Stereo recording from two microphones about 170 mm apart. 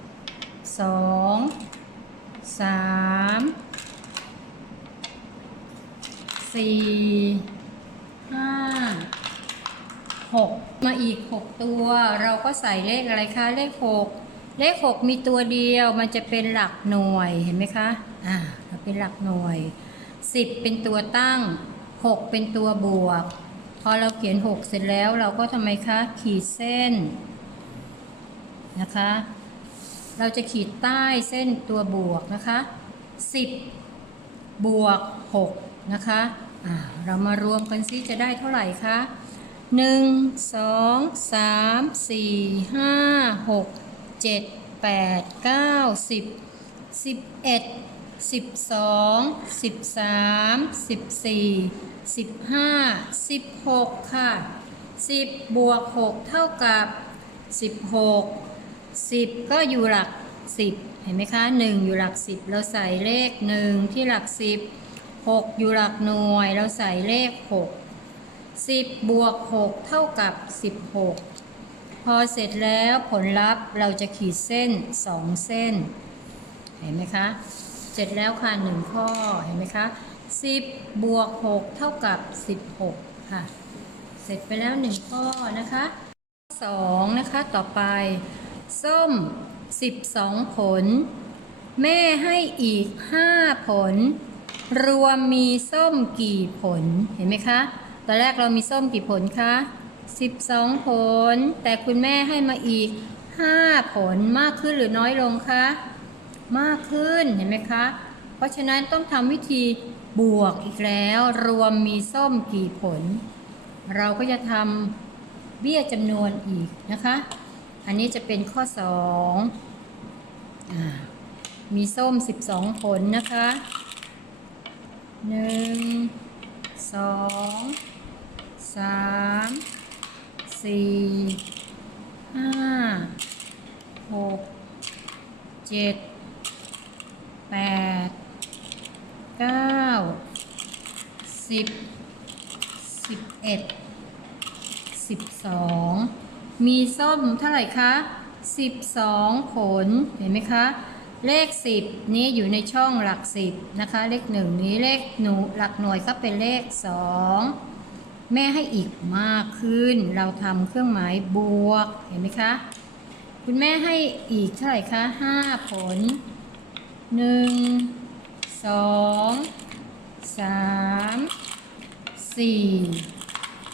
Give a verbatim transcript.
สองสามสี่ห้าหกมาอีกหกตัวเราก็ใส่เลขอะไรคะเลขหกเลขหกมีตัวเดียวมันจะเป็นหลักหน่วยเห็นไหมคะอ่าเป็นหลักหน่วยสิบเป็นตัวตั้งหกเป็นตัวบวกพอเราเขียนหกเสร็จแล้วเราก็ทำไมคะขีดเส้นนะคะเราจะขีดใต้เส้นตัวบวกนะคะสิบบวกหกนะคะอ่าเรามารวมกันซิจะได้เท่าไหร่คะหนึ่งสองสามสี่ห้าหกเจ็ดแปดเก้าสิบสิบเอ็ดสิบสองสิบสามสิบสี่สิบห้าสิบหกค่ะสิบบวกหกเท่ากับสิบหกสิบก็อยู่หลักสิบเห็นไหมคะหนึ่งอยู่หลักสิบเราใส่เลขหนึ่งที่หลักสิบหกอยู่หลักหน่วยเราใส่เลขหกสิบบวกหกเท่ากับสิบหกพอเสร็จแล้วผลลัพธ์เราจะขีดเส้นสองเส้นเห็นไหมคะเสร็จแล้วค่ะหนึ่งข้อเห็นไหมคะสิบบวกหกเท่ากับสิบหกค่ะเสร็จไปแล้วหนึ่งข้อนะคะสองนะคะต่อไปส้มสิบสองผลแม่ให้อีกห้าผลรวมมีส้มกี่ผลเห็นไหมคะตอนแรกเรามีส้มกี่ผลคะสิบสองผลแต่คุณแม่ให้มาอีกห้าผลมากขึ้นหรือน้อยลงคะมากขึ้นเห็นไหมคะเพราะฉะนั้นต้องทำวิธีบวกอีกแล้วรวมมีส้มกี่ผลเราก็จะทำเบี้ยจำนวนอีกนะคะอันนี้จะเป็นข้อสองอ่ามีส้มสิบสองผลนะคะหนึ่งสองสามสี่ห้าหกเจ็ดแปดเก้าสิบสิบเอ็ดสิบสองมีส้มเท่าไหร่คะสิบสองผลเห็นไหมคะเลขสิบนี้อยู่ในช่องหลักสิบนะคะเลขหนึ่งนี้เลขหนูหลักหน่วยก็เป็นเลขสองแม่ให้อีกมากขึ้นเราทำเครื่องหมายบวกเห็นไหมคะคุณแม่ให้อีกเท่าไหร่คะห้าผลหนึ่งสองสามสี่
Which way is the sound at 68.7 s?
90° right.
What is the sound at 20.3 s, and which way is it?
A woman's voice, 65° right (ahead or behind).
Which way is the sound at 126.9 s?
65° right (ahead or behind).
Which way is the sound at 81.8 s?
90° right.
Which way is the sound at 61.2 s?
85° right.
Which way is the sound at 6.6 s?
80° right.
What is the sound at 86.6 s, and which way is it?
Speech, 60° right (ahead or behind).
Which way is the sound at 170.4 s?
55° right (ahead or behind).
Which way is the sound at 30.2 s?
70° right (ahead or behind).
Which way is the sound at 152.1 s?
60° right (ahead or behind).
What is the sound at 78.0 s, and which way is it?
A woman's voice, 90° right.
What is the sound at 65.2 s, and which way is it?
A woman's voice, 90° right.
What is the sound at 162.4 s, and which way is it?
A woman's voice, 65° right (ahead or behind).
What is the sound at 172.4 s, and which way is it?
A woman's voice, 55° right (ahead or behind).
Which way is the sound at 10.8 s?
55° right (ahead or behind).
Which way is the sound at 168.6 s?
50° right (ahead or behind).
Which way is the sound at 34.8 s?
65° right (ahead or behind).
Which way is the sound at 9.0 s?
20° right (ahead or behind).